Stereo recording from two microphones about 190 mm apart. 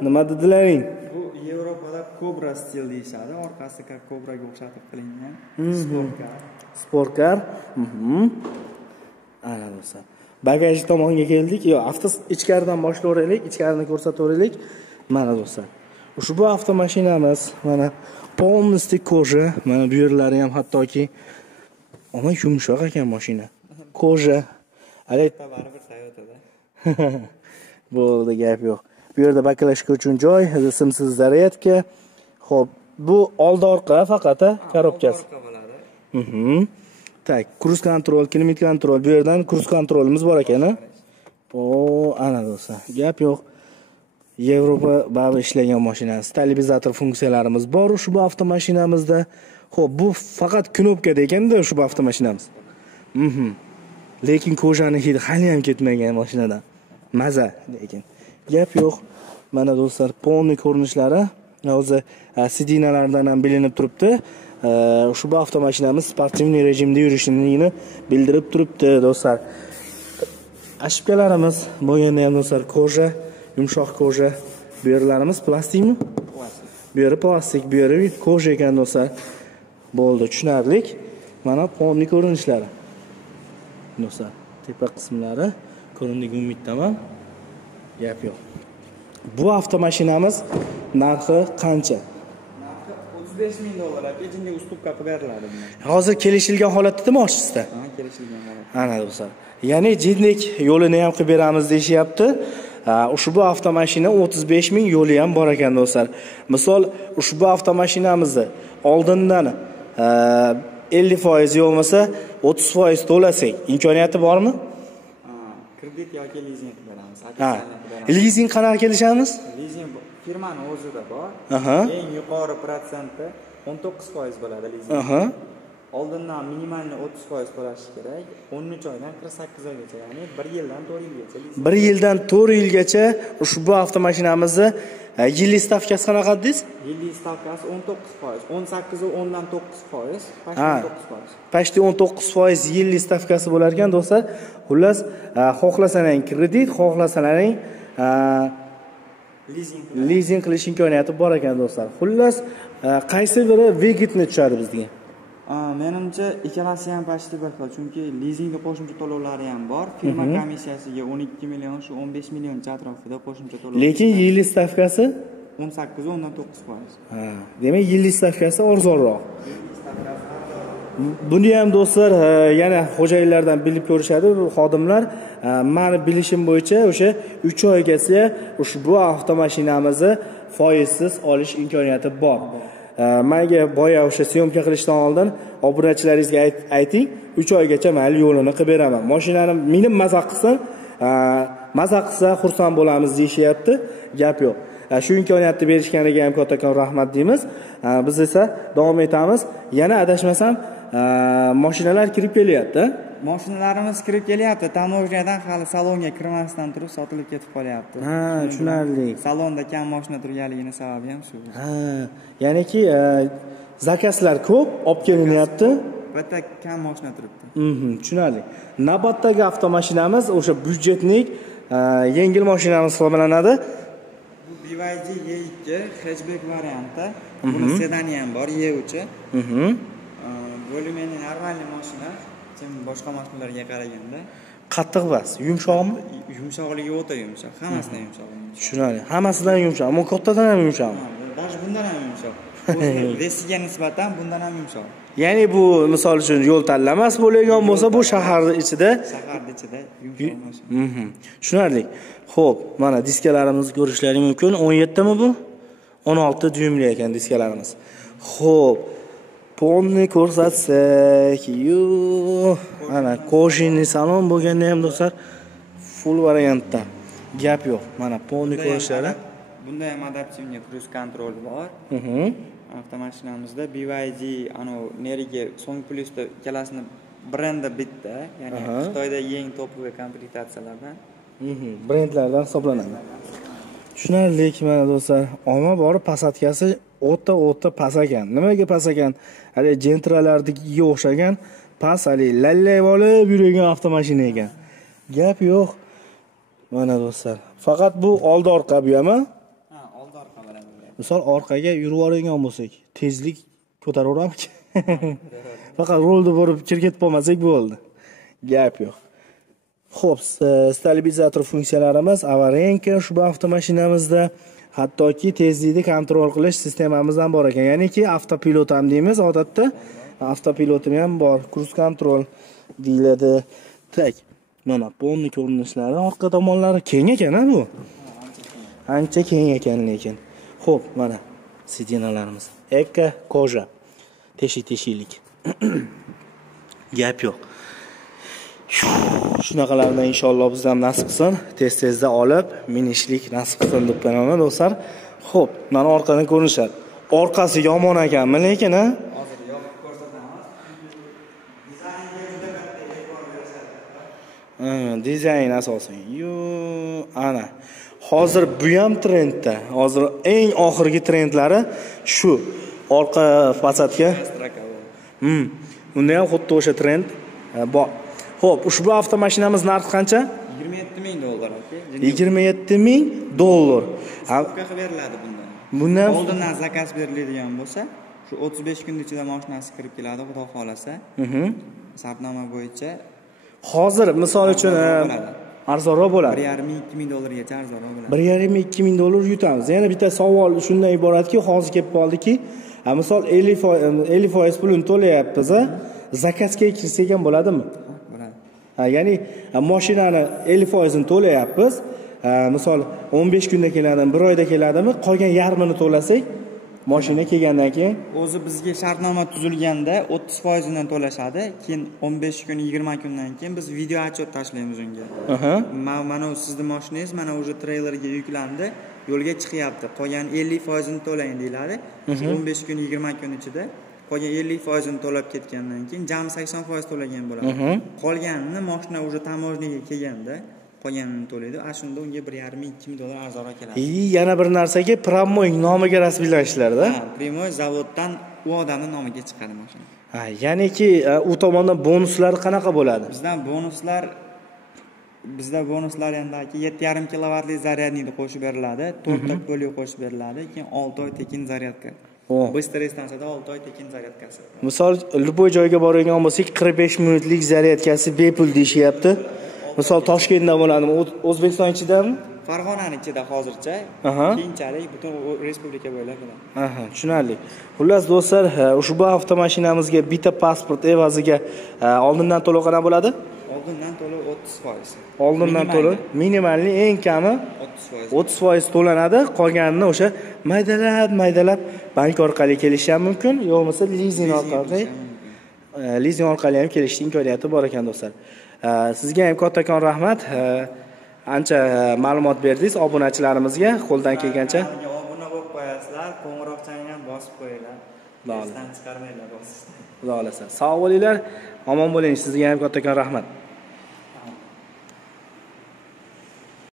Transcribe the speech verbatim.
Nima dedilaring? Bu Yevropada Cobra stil deyishadi. Orqasiga Cobraga o'xshatib qilingan sportkar. Sportkar. Mhm. Ana bo'lsa. Bagaj tomonga keldik. Yo, avtos ichkaridan boshlayveraylik, ichkarini ko'rsataveraylik. Mana do'stlar. Ushbu avtomashinamiz mana полностью koja, mana bu yerlari ham hattoki ona yumshoq ekan mashina. Koja. Albatta baribir Toyota'da. Bo'ldi, gap yo'q. Bu yerda baklashka uchun joy, simsiz zaryadka. Xo'p, bu oldi orqa faqat korobkasi. Mhm. Tak, cruise control, klimat control, bu yerdan cruise controlimiz bor ekan-a? O, ana do'stlar, gap yo'q. Yevropa ba'zi ishlagan mashina, stabilizator funksiyalarimiz bor ushbu avtomashinamizda. Xo'p, bu faqat knopkada ekanda ushbu avtomashinamiz. Mhm. Lekin kojani hidi hali ham ketmagan mashinadan. Maza, lekin gap yo'q. Mana do'stlar, polni ko'rinishlari o'zi sidinalardan ham bilinib turibdi. Ushbu avtomashinamiz sportivniy rejimda yurishini bildirib turibdi do'stlar. Ashibkalarimiz bo'lganda ham do'stlar koja, yumshoq koja. Bu yerlarimiz plastikmi? Plastik. Bu yeri plastik, bu yeri koja ekan do'stlar. Bo'ldi, tushunarlik. Mana polni ko'rinishlari. Do'stlar, tepa qismlari ko'rindiga umiddaman. Gap yo'q. Bu avtomashinamiz narxi qancha? Narxi o'ttiz besh ming dollar. Keyingi ustupka qilib beriladi. Hozir kelishilgan holatda demoqchisizda? Ha, kelishilgan holatda. Ana do'stlar. Ya'ni jinlik yo'lini ham qilib beramiz deyapti. Ushbu avtomashina o'ttiz besh ming yo'li ham bor ekan do'stlar. Misol, ushbu avtomashinamizni oldindan ellik foiz yo'lmasa o'ttiz foiz to'lasak, imkoniyati bormi? Kredit yoki lizing qilib beramiz. Ha. Lizing qanaqa kelishamiz? Lizing firmaning o'zida bor. Eng yuqori protsenti o'n to'qqiz foiz bo'ladi lizing. Aha. Oldindan minimalni o'ttiz foiz to'lash kerak. o'n uch oydan qirq sakkiz oygacha, ya'ni bir yildan to'rt yilgacha lizing. bir yildan to'rt yilgacha ushbu avtomashinamizni yillik stavkasi qanaqa dedingiz? Yillik stavkasi o'n to'qqiz foiz. o'n sakkiz va o'n dan to'qqiz foiz, pashti o'n to'qqiz foiz. Pashti o'n to'qqiz foiz yillik stavkasi bo'lar ekan do'stlar. Xullas, xohlasangiz kredit, xohlasangiz lizing lizing qilish imkoniyati bor ekan do'stlar. Xullas, qaysi biri vegitni tushadi bizga? Menimcha ikkalasi ham pashti bir xil, chunki lizingga qo'shimcha to'lovlari ham bor. Firma komissiyasiga o'n ikki million, shu o'n besh million atrofida qo'shimcha to'lov. Lekin yillik stavkasi o'n sakkiz va o'n dan to'qqiz foiz. Ha, demak yillik stavkasi arzonroq. Buni ham do'stlar, yana xo'jayinlardan bilib ko'rishadi xodimlar. Meni bilishim bo'yicha o'sha uch oygacha ushbu avtomashinamizni foizsiz olish imkoniyati bor. Menga boya o'sha syomka qilishdan oldin obunachilaringizga ayting, uch oygacha mayli yo'lini qilib beraman. Mashinani minib mazaq qilsin, mazaq qilsa xursand bo'lamiz deyishyapti. Gap yo'q. Shu imkoniyatni berishganiga ham kattakon rahmat deymiz. Biz esa davom etamiz. Yana adashmasam, mashinalar kirib kelyapti. Mashinalarimiz kirib kelyapti. Tamoshnadan hali salonga kirmasdan turib sotilib ketib qolyapti. Ha, tushunarli. Salonda kam mashina turganligini sababi ham shu. Ha, ya'niki zakazlar ko'p olib kelinyapti. Bitta kam mashina turibdi. Mhm, tushunarli. Navbatdagi avtomashinamiz o'sha byudjetlik yengil mashinamiz hisoblanadi. Bu B Y D E ikki hatchback varianti. Buni sedani ham bor, E uch. Mhm. Bo'lmeni normalniy mashina. Boshqa mashinalarga qaraganda qattiq bas, yumshoqmi? Yumshoqligi o'ta yumshoq, hammasidan yumshoq. Tushunarli. Hammasidan yumshoq, ammo kattadan ham yumshoqmi? Даже bundan ham yumshoq. O'zining vesiga nisbatan bundan ham yumshoq. Ya'ni bu misol uchun yo'l tanlamas bo'lgan bo'lsa, bu shahar ichida, shahar ichida yumshoq mashina. Mhm. Tushunarli. Xo'p, mana diskalarimizni ko'rishlaring mumkin. o'n yetti mi bu? o'n olti dyumli ekan diskalarimiz. Xo'p, polni ko'rsatsak, yu, ana, kojini salon bo'lganda ham do'stlar, Full variantda gap yo'q. Mana polni ko'rishlari. Bunda ham adaptivniy cruise control bor. Mhm. Avtomashinamizda B Y D ano neriga so'ng plyusda ikkalasini brendi bitta, ya'ni Xitoyda eng topoviy komplektatsiyalardan. Mhm. Brendlardan hisoblanadi. Tushunarli, mana do'stlar, olma bori pasatkasi o'ta-o'ta pas ekan. Nimaga pas ekan? Hali Gentralarnikiga o'xshagan pas, hali lallay olib yurgan avtomashina ekan. Gap yo'q. Mana do'stlar, faqat bu oldi orqa bu ham. Ha, oldi orqa bilan. Misol orqaga yurib olgan bo'lsak, tezlik ko'taraveramiz. Faqat rolda borib kirib bo'lmasak bo'ldi. Gap yo'q. Xo'p, stabilizator funksiyalarimiz avarenka ushbu avtomashinamizda, hattoki tezlikni kontrol qilish sistemamiz ham bor ekan. Ya'niki avtopilot ham deymiz, odatda avtopilotimiz ham bor, cruise control deyiladi. Tak. Mana polni ko'rinishlari, orqa tomonlari keng ekan-a bu. Ancha keng ekan lekin. Xo'p, mana sidinalarimiz. Eko koja. Teshi-teshilik. Gap yo'q. Shunaqalardan inshaalloh biz ham nasib qilsin, tez-tezda olib minishlik nasib qilsin deb qo'yaman do'stlar. Xo'p, mana orqadan ko'rinishlar. Orqasi yomon ekanmi lekin, ha? Hozir yopib ko'rsatamiz. Dizaynga juda katta e'tibor berishadi. Ha, dizayn asosan. Yo, ana. Hozir bu ham trendda. Hozir eng oxirgi trendlari shu. Orqa fasadga. Hmm. Unda ham xuddi o'sha trend bor. Xo'p, ushbu avtomashinamiz narxi qancha? yigirma yetti ming dollar aka. yigirma yetti ming dollar. Qancha beriladi bundan? Bundan oldindan zakaz beriladigan bo'lsa, shu o'ttiz besh kun ichida mashinasi kirib keladi, xudo xolasa. Mhm. Shartnoma bo'yicha hozir misol uchun arzonroq bo'ladi. bir yarim ming ikki ming dollargacha arzonroq bo'ladi. bir yarim ming ikki ming dollar yutamiz. Yana bitta savol shundan iboratki, hozir kelib qoldiki, misol ellik foiz pulini to'layapmiz, zakazga kirsak ham bo'ladimi? Ha, ya'ni mashinani ellik foiz ni to'layapmiz. Misol o'n besh kunda keladimi, bir oyda keladimi? Qolgan yarmini to'lasak, mashina kelgandan keyin o'zi bizga shartnoma tuzilganda o'ttiz foiz dan to'lashadi. Keyin o'n besh kun, yigirma kundan keyin biz video ochib tashlaymiz unga. Aha. Mana sizning mashinangiz mana o'sha treylerga yuklandi, yo'lga chiqyapti. Qolgan ellik foiz ni to'lang deyiladi. o'n besh kun, yigirma kun ichida qolgan ellik foiz ni to'lab ketgandan keyin jami sakson foiz to'lagan bo'ladi. Qolganini mashina o'sha tamojniga kelganda qolganini to'laydi. A shunda unga bir yarim ming ikki ming dollar arzonroq keladi. E, yana bir narsaga Pramoy nomiga rasmiylashishlarda. Ha, Pramoy zavoddan u odamning nomiga chiqadi mashina. Ha, ya'niki u tomondan bonuslar qanaqa bo'ladi? Bizdan bonuslar bizda bonuslar endaki yetti yarim kilovatlik zaryadnikni qo'shib beriladi, to'rtta polio qo'shib beriladi, keyin olti oy tekin zaryadka. Bыстрый stansiyada olti oy tekin zaryadkasi. Misol, любой joyga borgan bo'lsak, qirq besh minutlik zaryadkasi bepul deyishyapti. Misol Toshkentda bo'ladimi, O'zbekiston ichidami? Farg'onani ichida hozircha, keyinchalik butun respublika bo'ylab bo'ladi. Aha, tushunarli. Xullas do'stlar, ushbu avtomashinamizga bitta pasport evaziga oldindan to'lov qana bo'ladi? Oldindan to'lov o'ttiz foiz. Oldindan to'lov minimalni eng kami o'ttiz foiz to'lanadi. Qolganini o'sha maydalab, maydalab bank orqali kelish ham mumkin, yo'qmasa lizing orqali. Lizing orqali ham kelishning imkoniyati bor ekan do'stlar. Sizga ham kattakon rahmat. Ancha ma'lumot berdingiz obunachilarimizga, qo'ldan kelgancha. Obuna bo'lib qo'yasizlar, qo'ng'iroqchani ham bosib qo'yinglar. Esdan chiqarmanglar bosishni. Xudo xolasa. Sog' bo'linglar, omon bo'ling. Sizga ham kattakon rahmat.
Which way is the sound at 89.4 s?
40° right (ahead or behind).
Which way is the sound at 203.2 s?
60° left (ahead or behind).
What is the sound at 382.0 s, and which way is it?
A man's voice, 60° left (ahead or behind).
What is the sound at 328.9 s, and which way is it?
Speech, 20° right (ahead or behind).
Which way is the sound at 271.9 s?
25° right (ahead or behind).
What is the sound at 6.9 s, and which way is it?
Speech, 20° left (ahead or behind).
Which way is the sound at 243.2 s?
60° left (ahead or behind).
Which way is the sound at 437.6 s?
55° left (ahead or behind).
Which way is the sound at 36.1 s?
40° right (ahead or behind).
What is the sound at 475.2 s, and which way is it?
A man's voice, 5° left (ahead or behind).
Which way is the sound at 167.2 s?
35° left (ahead or behind).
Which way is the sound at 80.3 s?
30° right (ahead or behind).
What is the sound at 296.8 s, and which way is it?
A man's voice, 35° right (ahead or behind).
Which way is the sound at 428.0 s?
65° left (ahead or behind).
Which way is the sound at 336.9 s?
5° right (ahead or behind).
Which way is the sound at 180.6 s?
45° left (ahead or behind).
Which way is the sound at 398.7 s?
40° right (ahead or behind).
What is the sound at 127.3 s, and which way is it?
A man's voice, 20° right (ahead or behind).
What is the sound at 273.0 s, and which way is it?
A man's voice, 30° left (ahead or behind).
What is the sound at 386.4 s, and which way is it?
A man's voice, 65° left (ahead or behind).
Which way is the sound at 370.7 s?
70° left (ahead or behind).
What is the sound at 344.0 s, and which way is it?
Speech, 5° left (ahead or behind).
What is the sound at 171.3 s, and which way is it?
A man's voice, 35° left (ahead or behind).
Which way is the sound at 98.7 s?
5° left (ahead or behind).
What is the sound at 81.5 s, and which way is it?
Speech, 50° right (ahead or behind).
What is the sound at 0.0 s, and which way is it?
A man's voice, 35° left (ahead or behind).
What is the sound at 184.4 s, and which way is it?
A man's voice, 30° left (ahead or behind).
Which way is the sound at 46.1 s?
50° right (ahead or behind).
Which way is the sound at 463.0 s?
50° left (ahead or behind).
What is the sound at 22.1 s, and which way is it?
Speech, 55° right (ahead or behind).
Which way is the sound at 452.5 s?
65° left (ahead or behind).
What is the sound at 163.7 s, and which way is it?
A man's voice, 35° left (ahead or behind).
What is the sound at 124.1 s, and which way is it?
Speech, 35° right (ahead or behind).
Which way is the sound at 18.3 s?
45° right (ahead or behind).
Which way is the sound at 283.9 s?
45° right (ahead or behind).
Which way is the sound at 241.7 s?
45° left (ahead or behind).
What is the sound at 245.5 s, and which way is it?
A man's voice, 15° left (ahead or behind).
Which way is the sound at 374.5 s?
70° left (ahead or behind).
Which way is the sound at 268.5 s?
60° left (ahead or behind).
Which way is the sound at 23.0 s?
60° right (ahead or behind).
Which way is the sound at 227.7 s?
65° left (ahead or behind).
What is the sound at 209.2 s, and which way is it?
A man's voice, 60° left (ahead or behind).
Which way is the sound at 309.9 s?
50° right (ahead or behind).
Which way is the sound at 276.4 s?
30° left (ahead or behind).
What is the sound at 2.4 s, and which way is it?
Speech, 70° left (ahead or behind).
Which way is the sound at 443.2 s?
65° left (ahead or behind).